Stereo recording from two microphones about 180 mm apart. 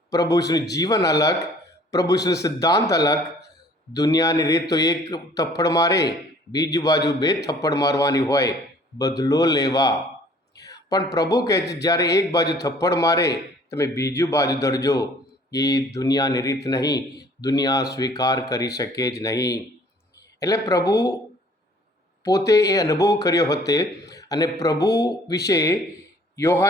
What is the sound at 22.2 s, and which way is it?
A man's voice, 20° left (ahead or behind).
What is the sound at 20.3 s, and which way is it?
A man's voice, 15° left (ahead or behind).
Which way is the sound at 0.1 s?
20° left (ahead or behind).